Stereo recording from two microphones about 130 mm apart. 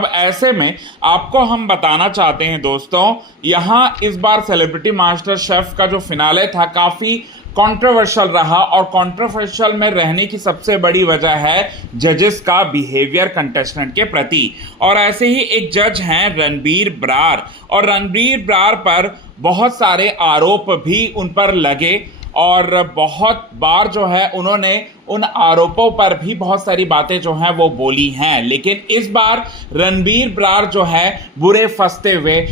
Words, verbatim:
ऐसे में आपको हम बताना चाहते हैं दोस्तों, यहाँ इस बार सेलिब्रिटी मास्टर शेफ का जो फिनाले था काफ़ी कंट्रोवर्शियल रहा और कंट्रोवर्शियल में रहने की सबसे बड़ी वजह है जजेस का बिहेवियर कंटेस्टेंट के प्रति। और ऐसे ही एक जज हैं रणबीर बरार, और रणबीर बरार पर बहुत सारे आरोप भी उन पर लगे और बहुत बार जो है उन्होंने उन आरोपों पर भी बहुत सारी बातें जो हैं वो बोली हैं। लेकिन इस बार रणबीर बरार जो है बुरे फंसते हुए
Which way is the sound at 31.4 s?
20° right (ahead or behind).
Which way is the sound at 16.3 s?
45° right (ahead or behind).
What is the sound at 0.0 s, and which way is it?
A man's voice, 35° right (ahead or behind).